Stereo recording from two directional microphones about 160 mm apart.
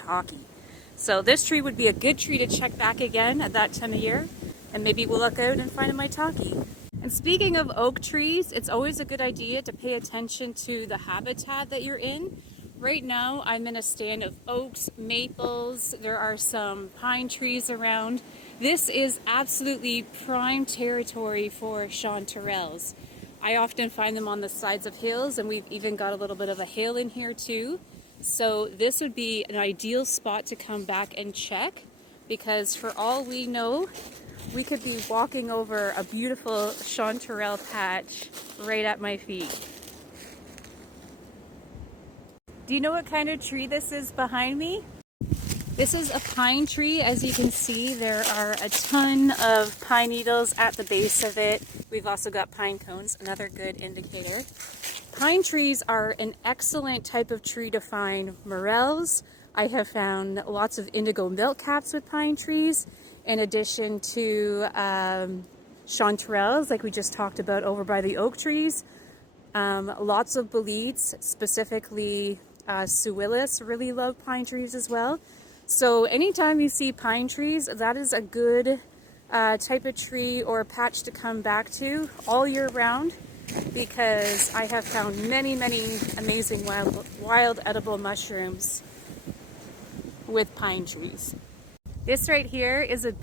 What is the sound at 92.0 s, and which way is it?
Speech, 10° right (ahead or behind).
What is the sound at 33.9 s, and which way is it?
Speech, 40° right (ahead or behind).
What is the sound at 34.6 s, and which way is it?
Speech, 20° left (ahead or behind).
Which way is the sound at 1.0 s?
Centre (ahead or behind).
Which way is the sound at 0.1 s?
20° left (ahead or behind).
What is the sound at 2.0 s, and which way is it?
Speech, 30° left (ahead or behind).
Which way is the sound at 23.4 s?
45° left (ahead or behind).